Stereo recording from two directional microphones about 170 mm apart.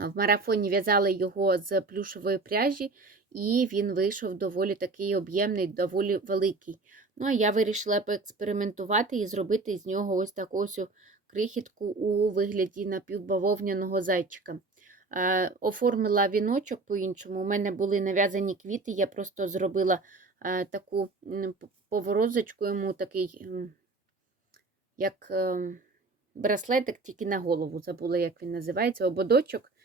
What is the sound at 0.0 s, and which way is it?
Speech, 60° right (ahead or behind).